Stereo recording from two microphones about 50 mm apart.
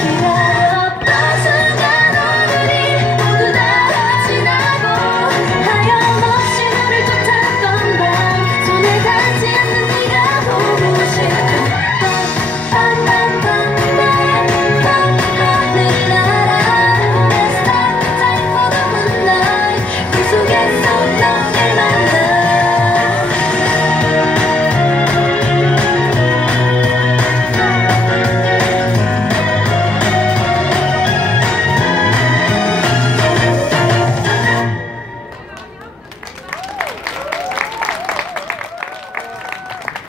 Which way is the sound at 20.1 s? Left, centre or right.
Left.